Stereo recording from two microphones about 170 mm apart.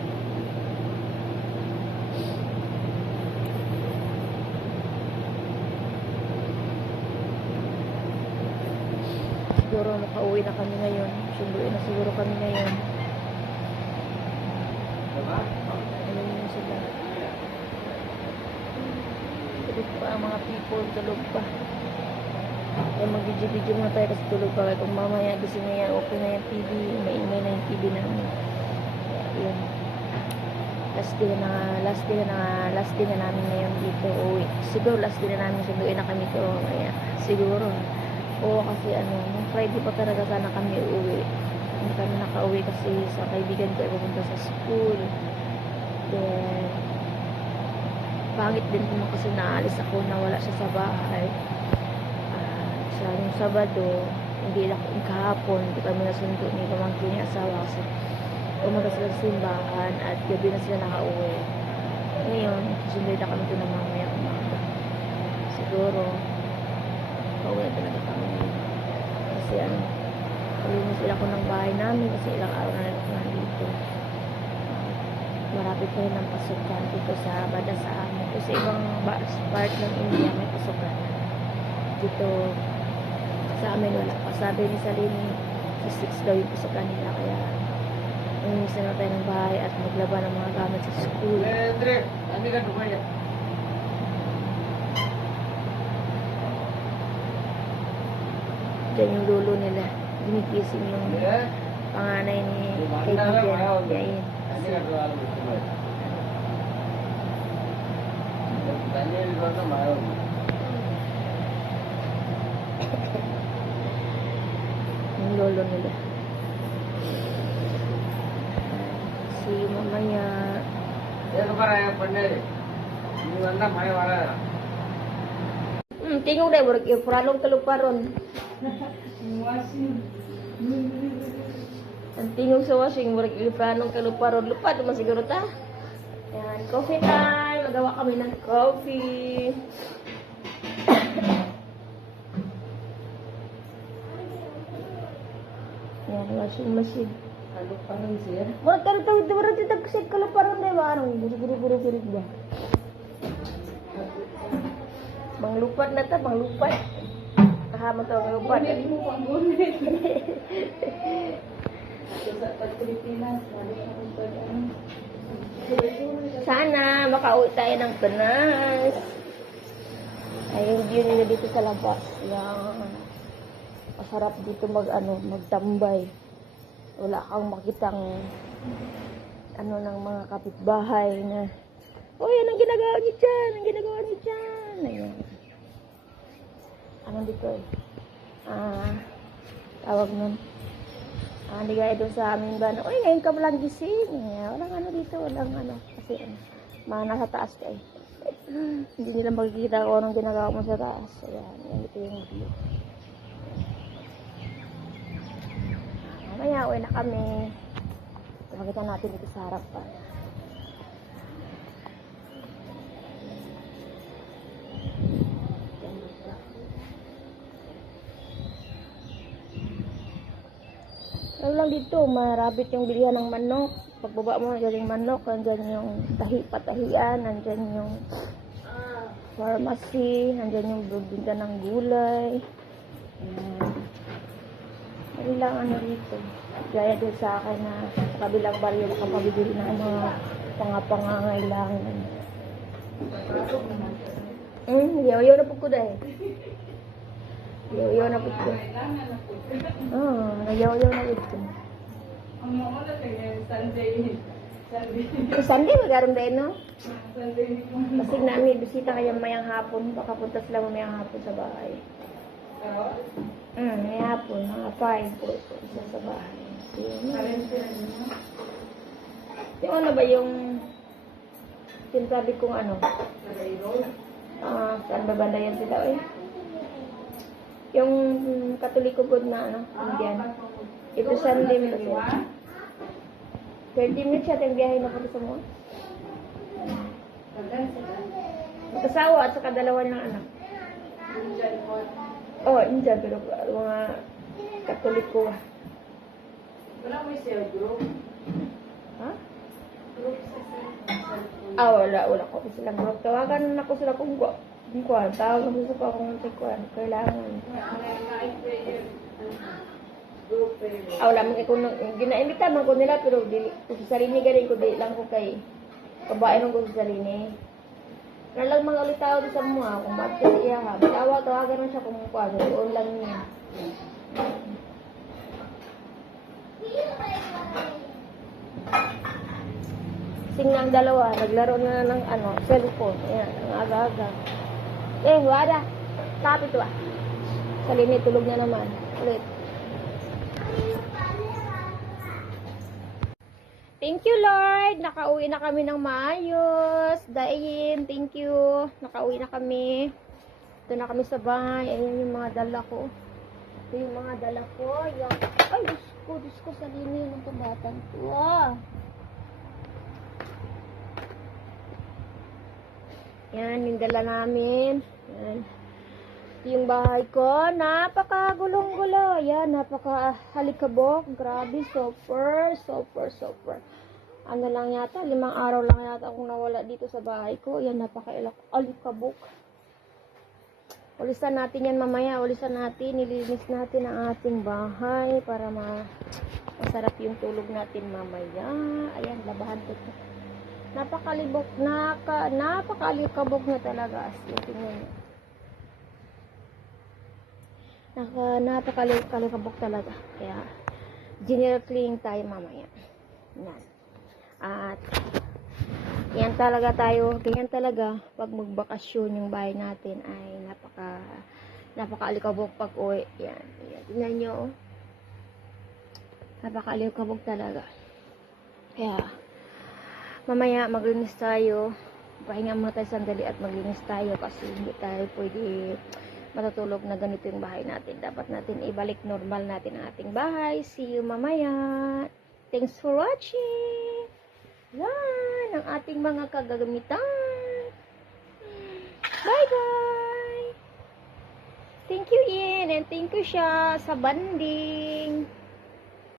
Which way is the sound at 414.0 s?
10° left (ahead or behind).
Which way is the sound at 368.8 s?
30° right (ahead or behind).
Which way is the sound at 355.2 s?
50° left (ahead or behind).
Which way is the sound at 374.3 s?
25° right (ahead or behind).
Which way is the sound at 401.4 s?
5° right (ahead or behind).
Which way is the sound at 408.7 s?
35° right (ahead or behind).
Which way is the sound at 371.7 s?
30° right (ahead or behind).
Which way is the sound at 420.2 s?
5° right (ahead or behind).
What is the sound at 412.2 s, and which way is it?
Speech, 5° left (ahead or behind).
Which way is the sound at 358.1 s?
50° left (ahead or behind).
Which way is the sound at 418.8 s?
25° right (ahead or behind).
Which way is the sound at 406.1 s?
Centre (ahead or behind).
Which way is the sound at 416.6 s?
25° right (ahead or behind).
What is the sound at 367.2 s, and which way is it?
Speech, 10° right (ahead or behind).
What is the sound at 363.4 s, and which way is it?
Speech, 15° right (ahead or behind).